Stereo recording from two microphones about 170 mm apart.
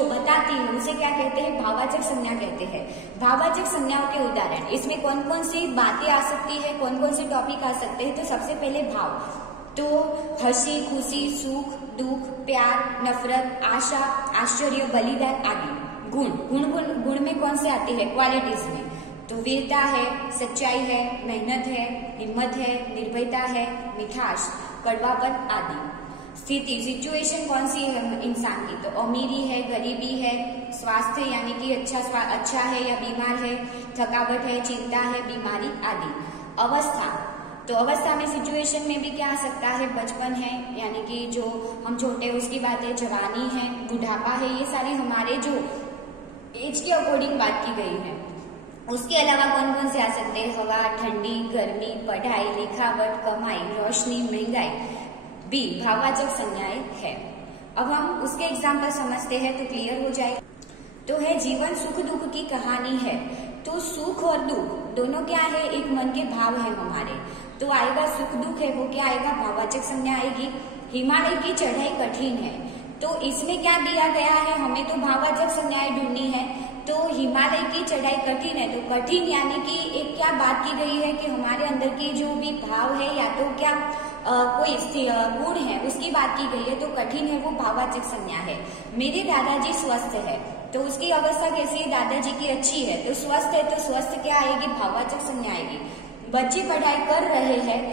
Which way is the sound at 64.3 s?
35° left (ahead or behind).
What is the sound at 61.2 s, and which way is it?
A woman's voice, 35° left (ahead or behind).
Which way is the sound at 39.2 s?
35° left (ahead or behind).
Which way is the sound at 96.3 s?
30° left (ahead or behind).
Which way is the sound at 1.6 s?
35° left (ahead or behind).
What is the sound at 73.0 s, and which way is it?
A woman's voice, 35° left (ahead or behind).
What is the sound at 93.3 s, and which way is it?
A woman's voice, 35° left (ahead or behind).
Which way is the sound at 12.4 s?
35° left (ahead or behind).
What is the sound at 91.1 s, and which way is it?
A woman's voice, 35° left (ahead or behind).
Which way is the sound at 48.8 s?
35° left (ahead or behind).